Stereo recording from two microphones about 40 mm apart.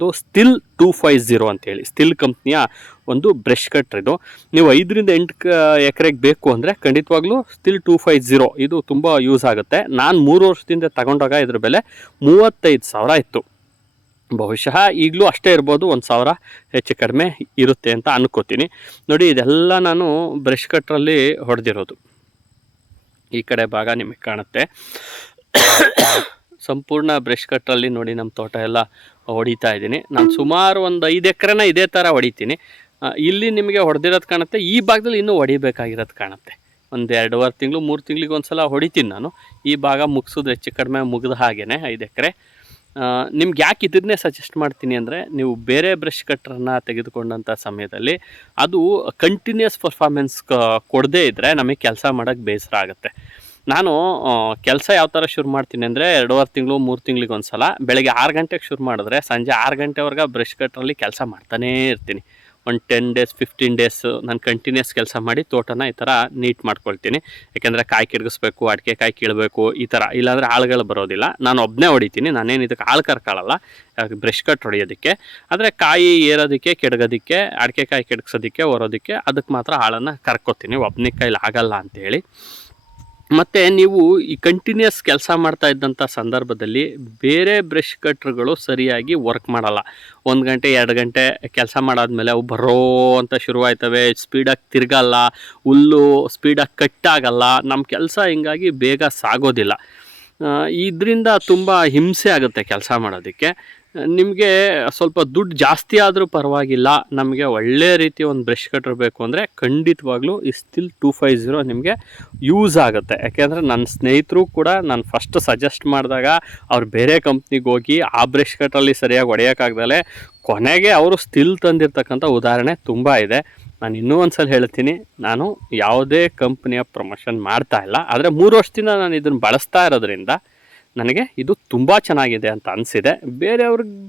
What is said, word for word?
ಮತ್ತು still two five zero ಅಂತೇಳಿ still ಕಂಪ್ನಿಯ ಒಂದು ಬ್ರಷ್ ಕಟ್ರ್ ಇದು. ನೀವು ಐದರಿಂದ ಎಂಟು ಎಕರೆಗೆ ಬೇಕು ಅಂದರೆ ಖಂಡಿತವಾಗ್ಲೂ ಸ್ಟಿಲ್ ಟೂ ಫೈವ್ ಜೀರೋ ಇದು ತುಂಬ ಯೂಸ್ ಆಗುತ್ತೆ. ನಾನು ಮೂರು ವರ್ಷದಿಂದ ತಗೊಂಡಾಗ ಇದ್ರ ಬೆಲೆ ಮೂವತ್ತೈದು ಸಾವಿರ ಇತ್ತು. ಬಹುಶಃ ಈಗಲೂ ಅಷ್ಟೇ ಇರ್ಬೋದು, ಒಂದು ಸಾವಿರ ಹೆಚ್ಚು ಕಡಿಮೆ ಇರುತ್ತೆ ಅಂತ ಅನ್ಕೋತೀನಿ. ನೋಡಿ, ಇದೆಲ್ಲ ನಾನು ಬ್ರಷ್ ಕಟ್ರಲ್ಲಿ ಹೊಡೆದಿರೋದು. ಈ ಕಡೆ ಭಾಗ ನಿಮಗೆ ಕಾಣುತ್ತೆ. ಸಂಪೂರ್ಣ ಬ್ರಷ್ ಕಟ್ರಲ್ಲಿ ನೋಡಿ ನಮ್ಮ ತೋಟ ಎಲ್ಲ ಹೊಡಿತಾ ಇದ್ದೀನಿ. ನಾನು ಸುಮಾರು ಒಂದು ಐದು ಎಕರೆನ ಇದೇ ಥರ ಹೊಡಿತೀನಿ. ಇಲ್ಲಿ ನಿಮಗೆ ಹೊಡೆದಿರೋದು ಕಾಣುತ್ತೆ, ಈ ಭಾಗದಲ್ಲಿ ಇನ್ನೂ ಹೊಡಿಬೇಕಾಗಿರೋದು ಕಾಣುತ್ತೆ. ಒಂದು ಎರಡೂವರೆ ತಿಂಗಳು ಮೂರು ತಿಂಗಳಿಗೆ ಒಂದು ಸಲ ಹೊಡಿತೀನಿ ನಾನು. ಈ ಭಾಗ ಮುಗಿಸೋದು ಹೆಚ್ಚು ಕಡಿಮೆ ಮುಗಿದ ಹಾಗೇ ಐದು ಎಕರೆ. ನಿಮ್ಗೆ ಯಾಕೆ ಇದನ್ನೇ ಸಜೆಸ್ಟ್ ಮಾಡ್ತೀನಿ ಅಂದರೆ, ನೀವು ಬೇರೆ ಬ್ರಷ್ ಕಟ್ರನ್ನು ತೆಗೆದುಕೊಂಡಂಥ ಸಮಯದಲ್ಲಿ ಅದು ಕಂಟಿನ್ಯೂಸ್ ಪರ್ಫಾರ್ಮೆನ್ಸ್ ಕೊಡದೇ ಇದ್ದರೆ ನಮಗೆ ಕೆಲಸ ಮಾಡೋಕ್ಕೆ ಬೇಸರ ಆಗುತ್ತೆ. ನಾನು ಕೆಲಸ ಯಾವ ಥರ ಶುರು ಮಾಡ್ತೀನಿ ಅಂದರೆ, ಎರಡೂವರೆ ತಿಂಗಳು ಮೂರು ತಿಂಗಳಿಗೆ ಒಂದು ಸಲ ಬೆಳಗ್ಗೆ ಆರು ಗಂಟೆಗೆ ಶುರು ಮಾಡಿದ್ರೆ ಸಂಜೆ ಆರು ಗಂಟೆವರೆಗೆ ಬ್ರಷ್ ಕಟ್ರಲ್ಲಿ ಕೆಲಸ ಮಾಡ್ತಾನೇ ಇರ್ತೀನಿ. ಒಂದು ಟೆನ್ ಡೇಸ್ ಫಿಫ್ಟೀನ್ ಡೇಸ್ ನಾನು ಕಂಟಿನ್ಯೂಸ್ ಕೆಲಸ ಮಾಡಿ ತೋಟನ ಈ ಥರ ನೀಟ್ ಮಾಡ್ಕೊಳ್ತೀನಿ. ಯಾಕೆಂದರೆ ಕಾಯಿ ಕಿಡ್ಗಿಸ್ಬೇಕು, ಅಡಿಕೆ ಕಾಯಿ ಕೀಳಬೇಕು, ಈ ಥರ. ಇಲ್ಲಾಂದರೆ ಆಳುಗಳು ಬರೋದಿಲ್ಲ, ನಾನು ಒಬ್ಬನೇ ಹೊಡಿತೀನಿ. ನಾನೇನು ಇದಕ್ಕೆ ಆಳು ಕರ್ಕೊಳ್ಳಲ್ಲ ಬ್ರಷ್ ಕಟ್ ಹೊಡೆಯೋದಕ್ಕೆ. ಆದರೆ ಕಾಯಿ ಏರೋದಕ್ಕೆ, ಕೆಡಗೋದಕ್ಕೆ, ಅಡಿಕೆ ಕಾಯಿ ಕೆಡಗಿಸೋದಕ್ಕೆ, ಹೊರೋದಕ್ಕೆ ಅದಕ್ಕೆ ಮಾತ್ರ ಆಳನ್ನು ಕರ್ಕೋತೀನಿ. ಒಬ್ಬನೇ ಕೈಲಿ ಆಗಲ್ಲ ಅಂತೇಳಿ. ಮತ್ತು ನೀವು ಈ ಕಂಟಿನ್ಯೂಸ್ ಕೆಲಸ ಮಾಡ್ತಾ ಇದ್ದಂಥ ಸಂದರ್ಭದಲ್ಲಿ ಬೇರೆ ಬ್ರಷ್ ಕಟ್ರುಗಳು ಸರಿಯಾಗಿ ವರ್ಕ್ ಮಾಡಲ್ಲ. ಒಂದು ಗಂಟೆ ಎರಡು ಗಂಟೆ ಕೆಲಸ ಮಾಡಾದ್ಮೇಲೆ ಅವು ಬರೋ ಅಂತ ಶುರುವಾಯ್ತವೆ, ಸ್ಪೀಡಾಗಿ ತಿರ್ಗಲ್ಲ, ಹುಲ್ಲು ಸ್ಪೀಡಾಗಿ ಕಟ್ಟಾಗಲ್ಲ, ನಮ್ಮ ಕೆಲಸ ಹಿಂಗಾಗಿ ಬೇಗ ಸಾಗೋದಿಲ್ಲ. ಇದರಿಂದ ತುಂಬ ಹಿಂಸೆ ಆಗುತ್ತೆ ಕೆಲಸ ಮಾಡೋದಕ್ಕೆ. ನಿಮಗೆ ಸ್ವಲ್ಪ ದುಡ್ಡು ಜಾಸ್ತಿ ಆದರೂ ಪರವಾಗಿಲ್ಲ, ನಮಗೆ ಒಳ್ಳೆ ರೀತಿಯ ಒಂದು ಬ್ರಷ್ ಕಟ್ರ್ ಬೇಕು ಅಂದರೆ ಖಂಡಿತವಾಗ್ಲೂ ಈ ಸ್ಟಿಲ್ ಟೂ ಫೈವ್ ಜೀರೋ ನಿಮಗೆ ಯೂಸ್ ಆಗುತ್ತೆ. ಯಾಕೆಂದರೆ ನನ್ನ ಸ್ನೇಹಿತರು ಕೂಡ ನಾನು ಫಸ್ಟ್ ಸಜೆಸ್ಟ್ ಮಾಡಿದಾಗ ಅವ್ರು ಬೇರೆ ಕಂಪ್ನಿಗೆ ಹೋಗಿ ಆ ಬ್ರಷ್ ಕಟ್ರಲ್ಲಿ ಸರಿಯಾಗಿ ಹೊಡೆಯೋಕ್ಕಾಗ್ದಲೆ ಕೊನೆಗೆ ಅವರು ಸ್ಟಿಲ್ ತಂದಿರ್ತಕ್ಕಂಥ ಉದಾಹರಣೆ ತುಂಬ ಇದೆ. ನಾನು ಇನ್ನೂ ಒಂದು ಸಲ ಹೇಳ್ತೀನಿ, ನಾನು ಯಾವುದೇ ಕಂಪ್ನಿಯ ಪ್ರಮೋಷನ್ ಮಾಡ್ತಾ ಇಲ್ಲ. ಆದರೆ ಮೂರು ವರ್ಷದಿಂದ ನಾನು ಇದನ್ನು ಬಳಸ್ತಾ ಇರೋದ್ರಿಂದ ನನಗೆ ಇದು ತುಂಬ ಚೆನ್ನಾಗಿದೆ ಅಂತ ಅನಿಸಿದೆ. ಬೇರೆಯವ್ರಿಗೆ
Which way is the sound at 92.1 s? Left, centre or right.
Centre.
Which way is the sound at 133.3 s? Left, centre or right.
Left.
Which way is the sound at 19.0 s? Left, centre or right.
Left.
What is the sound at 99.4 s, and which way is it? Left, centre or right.
Speech, left.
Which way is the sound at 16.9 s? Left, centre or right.
Left.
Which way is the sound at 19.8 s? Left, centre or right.
Left.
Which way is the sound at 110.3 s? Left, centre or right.
Left.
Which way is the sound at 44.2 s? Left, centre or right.
Left.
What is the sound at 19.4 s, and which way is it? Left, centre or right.
Speech, left.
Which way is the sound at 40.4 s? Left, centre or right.
Centre.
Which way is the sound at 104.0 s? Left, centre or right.
Centre.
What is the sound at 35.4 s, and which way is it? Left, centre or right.
Speech, centre.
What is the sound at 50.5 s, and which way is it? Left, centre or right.
Speech, centre.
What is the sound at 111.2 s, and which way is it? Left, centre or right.
Speech, left.